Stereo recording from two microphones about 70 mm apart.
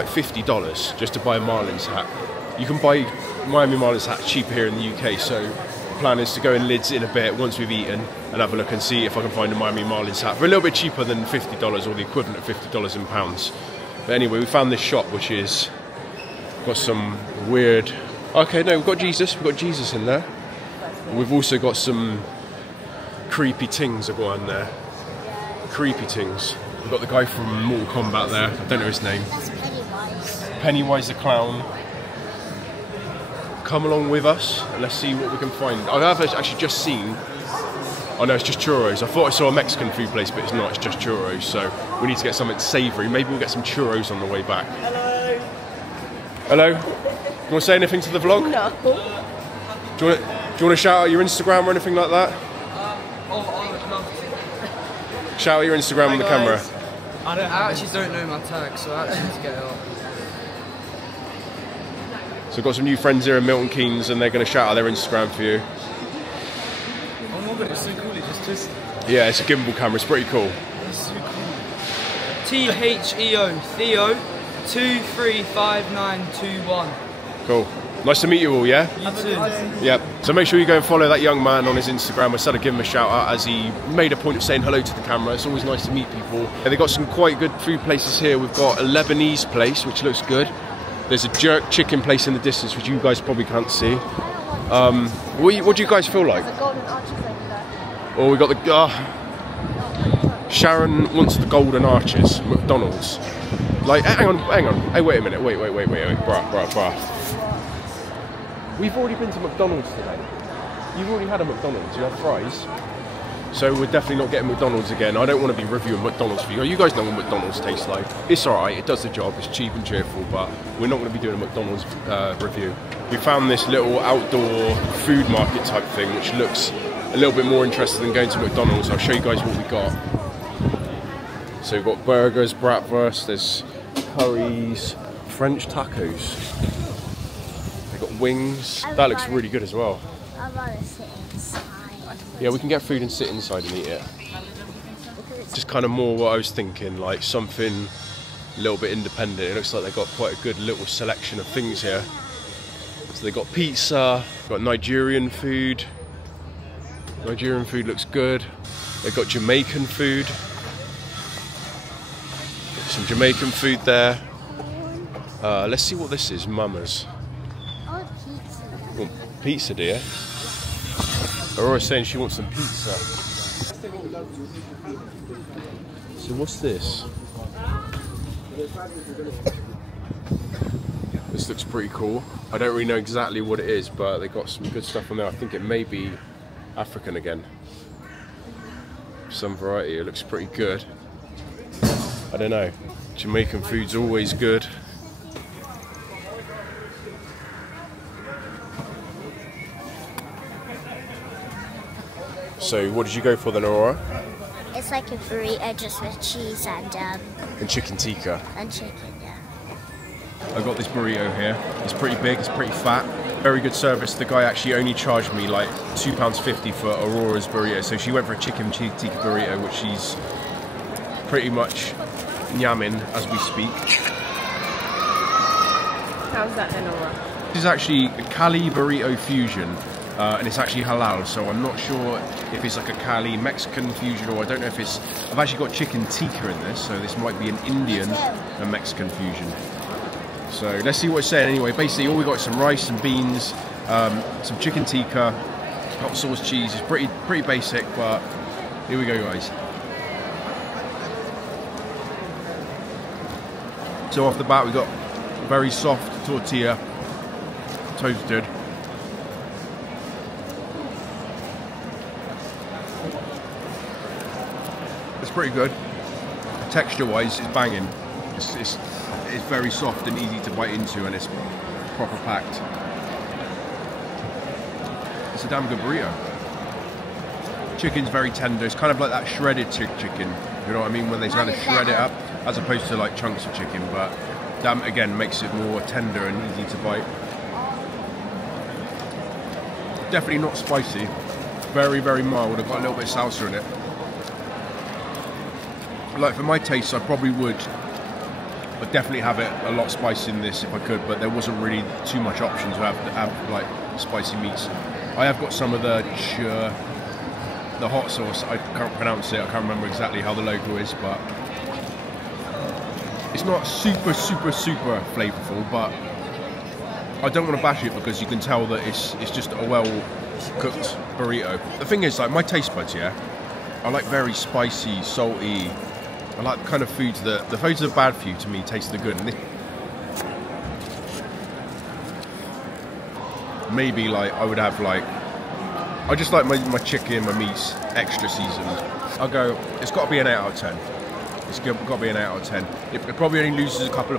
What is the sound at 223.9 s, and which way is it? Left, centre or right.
Speech, left.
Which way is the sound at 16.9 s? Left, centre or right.
Centre.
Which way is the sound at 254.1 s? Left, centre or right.
Centre.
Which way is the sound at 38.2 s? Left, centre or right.
Centre.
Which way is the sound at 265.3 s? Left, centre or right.
Centre.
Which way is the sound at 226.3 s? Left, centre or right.
Right.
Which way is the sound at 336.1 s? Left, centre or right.
Centre.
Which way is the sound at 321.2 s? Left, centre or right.
Centre.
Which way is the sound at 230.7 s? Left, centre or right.
Centre.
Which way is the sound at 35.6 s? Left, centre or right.
Centre.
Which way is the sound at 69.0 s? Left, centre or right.
Centre.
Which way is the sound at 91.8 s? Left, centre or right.
Centre.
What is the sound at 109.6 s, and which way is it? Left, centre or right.
Speech, right.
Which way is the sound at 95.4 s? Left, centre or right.
Centre.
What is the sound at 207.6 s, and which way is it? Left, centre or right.
Speech, centre.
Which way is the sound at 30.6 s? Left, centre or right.
Centre.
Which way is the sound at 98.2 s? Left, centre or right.
Centre.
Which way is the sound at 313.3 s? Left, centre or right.
Centre.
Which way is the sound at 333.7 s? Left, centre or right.
Centre.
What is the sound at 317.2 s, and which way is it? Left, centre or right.
A man's voice, centre.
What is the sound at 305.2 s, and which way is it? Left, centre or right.
A man's voice, centre.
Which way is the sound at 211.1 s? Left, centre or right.
Centre.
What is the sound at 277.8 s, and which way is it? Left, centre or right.
Speech, centre.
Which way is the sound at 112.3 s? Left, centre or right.
Right.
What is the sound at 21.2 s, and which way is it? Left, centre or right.
Speech, centre.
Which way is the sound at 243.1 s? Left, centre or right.
Centre.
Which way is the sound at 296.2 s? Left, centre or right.
Centre.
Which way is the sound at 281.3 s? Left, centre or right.
Left.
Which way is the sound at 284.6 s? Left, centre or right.
Centre.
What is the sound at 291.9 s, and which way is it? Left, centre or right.
Speech, centre.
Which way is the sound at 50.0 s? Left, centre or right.
Centre.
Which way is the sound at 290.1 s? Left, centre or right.
Centre.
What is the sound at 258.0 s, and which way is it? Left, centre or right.
Speech, centre.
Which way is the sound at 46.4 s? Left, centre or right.
Right.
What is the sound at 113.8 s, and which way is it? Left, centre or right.
Speech, centre.